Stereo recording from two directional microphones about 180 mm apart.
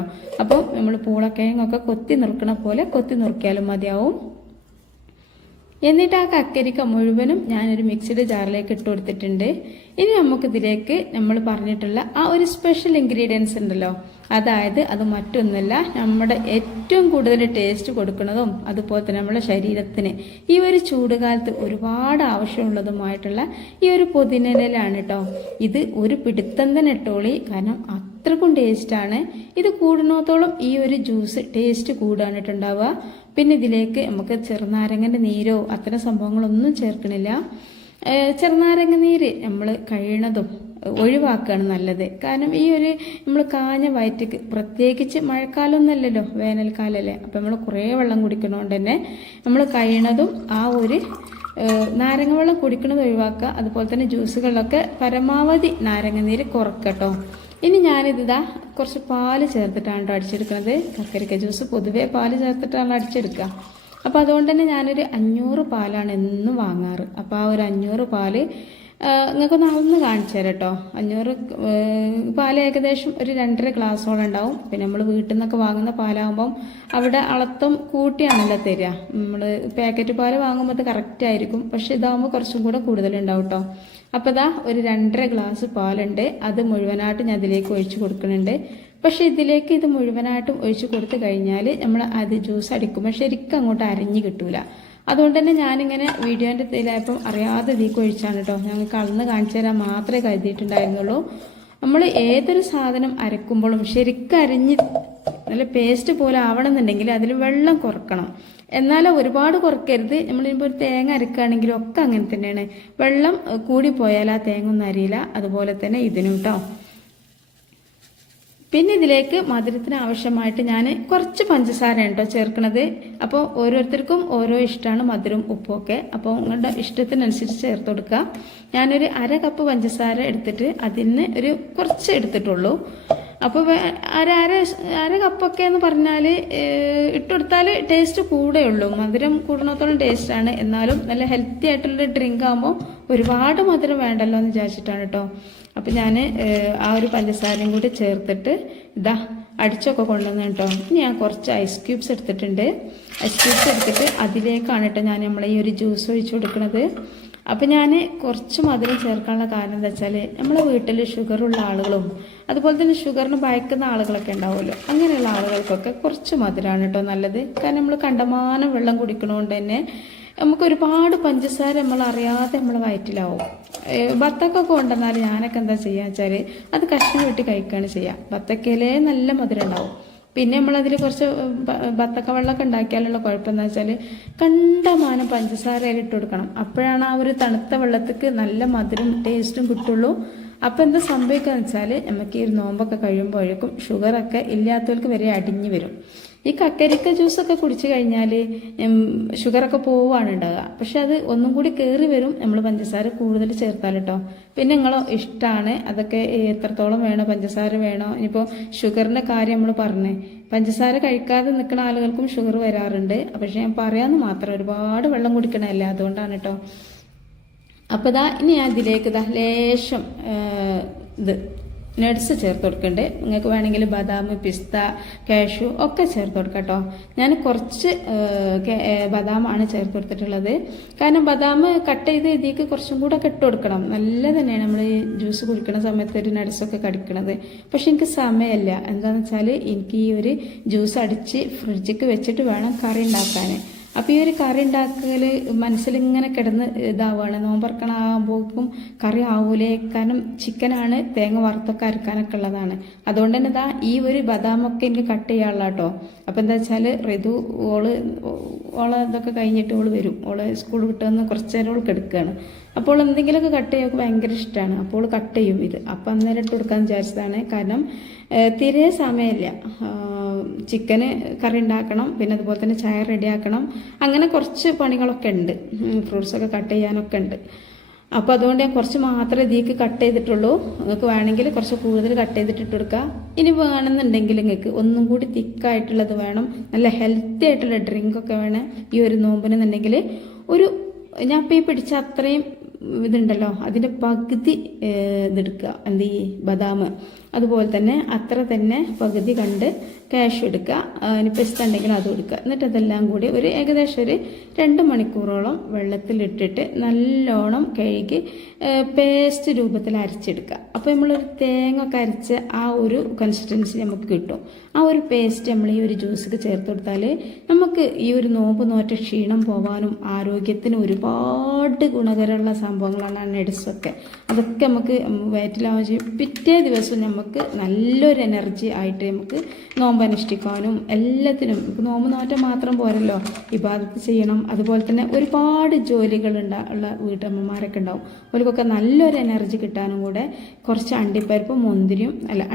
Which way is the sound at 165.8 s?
35° left (ahead or behind).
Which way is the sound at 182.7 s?
35° left (ahead or behind).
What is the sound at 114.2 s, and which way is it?
A woman's voice, 40° left (ahead or behind).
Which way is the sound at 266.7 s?
30° left (ahead or behind).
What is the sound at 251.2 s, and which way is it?
A woman's voice, 30° left (ahead or behind).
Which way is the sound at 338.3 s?
35° left (ahead or behind).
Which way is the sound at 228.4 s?
30° left (ahead or behind).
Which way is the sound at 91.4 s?
35° left (ahead or behind).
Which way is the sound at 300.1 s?
35° left (ahead or behind).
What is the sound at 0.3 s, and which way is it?
A woman's voice, 35° left (ahead or behind).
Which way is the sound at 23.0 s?
35° left (ahead or behind).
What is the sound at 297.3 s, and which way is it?
A woman's voice, 35° left (ahead or behind).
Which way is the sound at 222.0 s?
35° left (ahead or behind).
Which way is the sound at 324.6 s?
35° left (ahead or behind).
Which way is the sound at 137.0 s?
40° left (ahead or behind).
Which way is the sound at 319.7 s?
35° left (ahead or behind).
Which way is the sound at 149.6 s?
35° left (ahead or behind).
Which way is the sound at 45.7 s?
35° left (ahead or behind).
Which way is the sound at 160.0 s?
35° left (ahead or behind).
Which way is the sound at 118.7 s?
35° left (ahead or behind).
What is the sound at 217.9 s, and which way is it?
A woman's voice, 25° left (ahead or behind).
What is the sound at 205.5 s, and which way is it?
A woman's voice, 35° left (ahead or behind).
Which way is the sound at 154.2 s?
35° left (ahead or behind).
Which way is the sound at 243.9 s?
35° left (ahead or behind).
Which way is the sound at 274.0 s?
35° left (ahead or behind).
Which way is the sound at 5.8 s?
35° left (ahead or behind).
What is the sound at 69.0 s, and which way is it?
A woman's voice, 35° left (ahead or behind).